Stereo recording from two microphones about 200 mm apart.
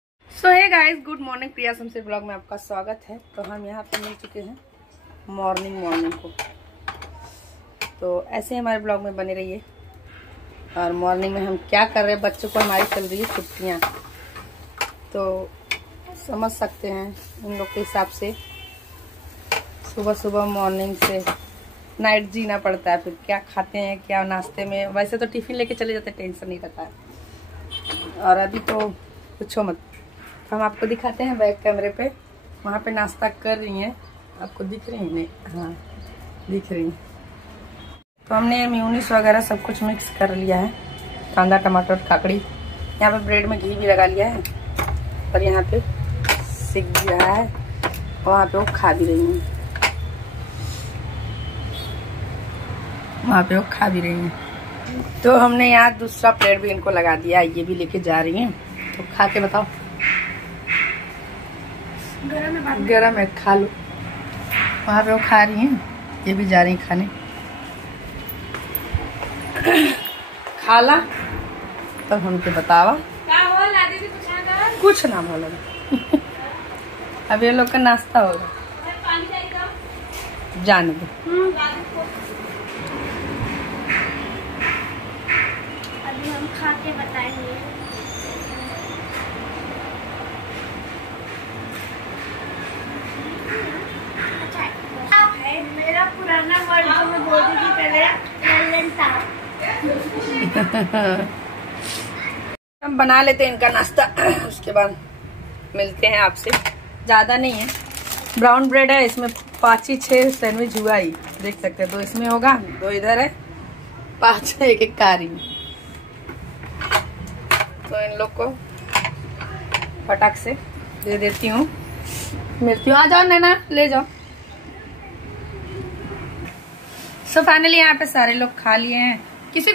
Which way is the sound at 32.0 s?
15° right (ahead or behind).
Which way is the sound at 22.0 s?
5° right (ahead or behind).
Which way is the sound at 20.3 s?
Centre (ahead or behind).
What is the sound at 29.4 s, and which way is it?
A woman's voice, centre (ahead or behind).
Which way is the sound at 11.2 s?
10° left (ahead or behind).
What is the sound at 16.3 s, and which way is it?
A woman's voice, 20° left (ahead or behind).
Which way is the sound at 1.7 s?
10° left (ahead or behind).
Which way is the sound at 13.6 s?
10° left (ahead or behind).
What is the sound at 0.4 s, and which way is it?
A woman's voice, 5° right (ahead or behind).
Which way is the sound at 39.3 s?
10° left (ahead or behind).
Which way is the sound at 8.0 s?
5° left (ahead or behind).